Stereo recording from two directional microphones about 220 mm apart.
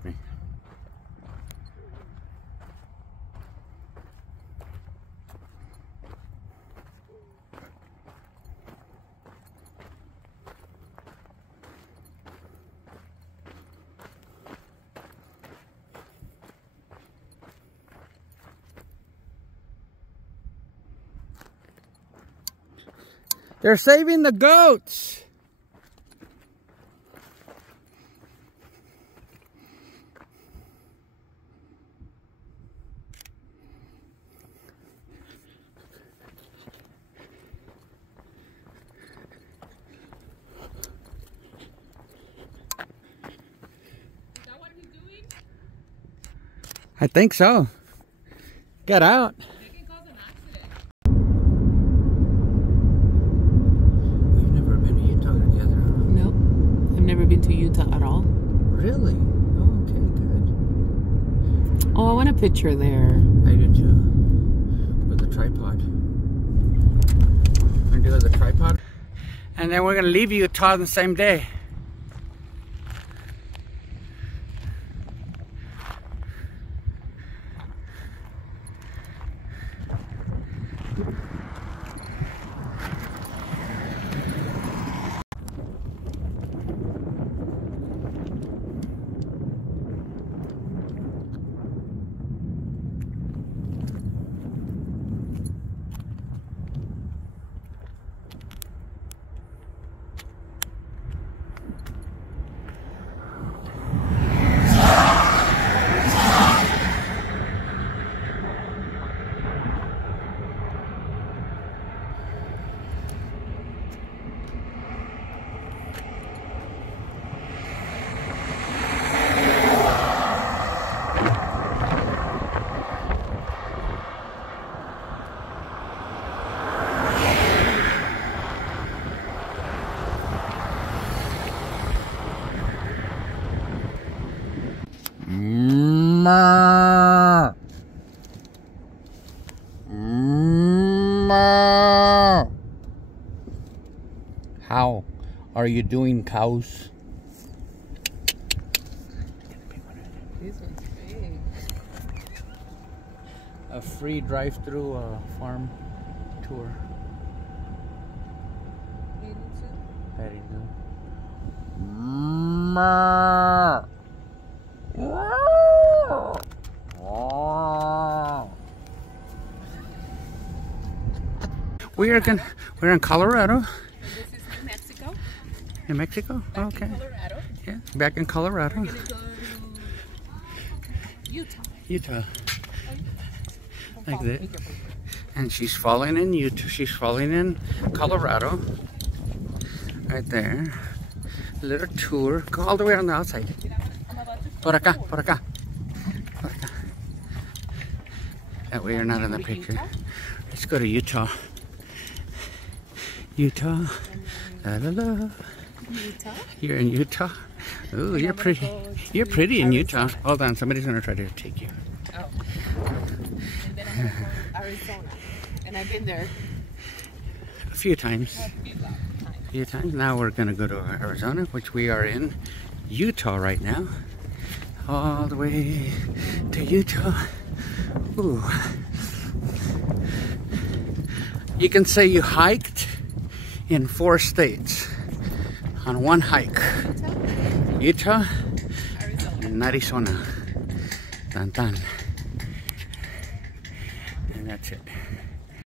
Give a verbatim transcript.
Venga. They're saving the goats. Is that what he's doing? I think so. Get out. To Utah at all? Really? Oh, okay, good. Oh, I want a picture there. I do too. With the tripod. I'm gonna do it with the tripod. And then we're gonna leave Utah the same day. Ma. Ma. How are you doing, cows? This one's big. A free drive-through uh, farm tour. Heading to? Ma. We are gonna, we're in Colorado. And this is New Mexico. In Mexico? Back okay. In Colorado. Yeah, back in Colorado. We're gonna go to Utah. Utah. Like that. And she's falling in Utah. She's falling in Colorado. Right there. A little tour. Go all the way on the outside. Por acá, por acá. Por acá. That way you're not in the picture. Let's go to Utah. Utah. La, la, la. Utah? You're in Utah? Ooh, you're pretty. You're pretty in Utah. Hold on, somebody's gonna try to take you. Oh. And then I'm gonna go to Arizona. And I've been there a few times. A few times. A few times. Now we're gonna go to Arizona, which we are in Utah right now. All the way to Utah. Ooh. You can say you hiked in four states on one hike. Utah, Arizona, and Arizona. Dun, dun. And that's it.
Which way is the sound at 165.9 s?
15° right (ahead or behind).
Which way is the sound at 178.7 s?
15° left (ahead or behind).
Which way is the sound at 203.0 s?
25° left (ahead or behind).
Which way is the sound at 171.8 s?
10° left (ahead or behind).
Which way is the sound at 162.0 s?
15° right (ahead or behind).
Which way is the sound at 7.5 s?
5° right (ahead or behind).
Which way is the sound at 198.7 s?
20° left (ahead or behind).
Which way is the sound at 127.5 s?
60° left (ahead or behind).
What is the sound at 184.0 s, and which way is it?
Speech, 30° left (ahead or behind).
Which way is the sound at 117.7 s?
40° left (ahead or behind).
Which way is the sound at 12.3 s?
5° right (ahead or behind).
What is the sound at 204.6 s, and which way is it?
Speech, 15° left (ahead or behind).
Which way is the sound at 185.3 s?
15° left (ahead or behind).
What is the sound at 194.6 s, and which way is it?
Speech, 20° left (ahead or behind).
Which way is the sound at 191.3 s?
15° left (ahead or behind).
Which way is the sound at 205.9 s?
30° left (ahead or behind).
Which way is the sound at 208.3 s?
20° left (ahead or behind).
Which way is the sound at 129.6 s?
Centre (ahead or behind).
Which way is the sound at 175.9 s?
5° left (ahead or behind).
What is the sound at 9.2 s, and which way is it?
Keys jangling, centre (ahead or behind).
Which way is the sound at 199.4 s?
20° left (ahead or behind).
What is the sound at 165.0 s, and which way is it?
Cat, 15° right (ahead or behind).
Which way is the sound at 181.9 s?
40° left (ahead or behind).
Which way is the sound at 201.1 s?
30° left (ahead or behind).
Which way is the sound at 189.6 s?
15° left (ahead or behind).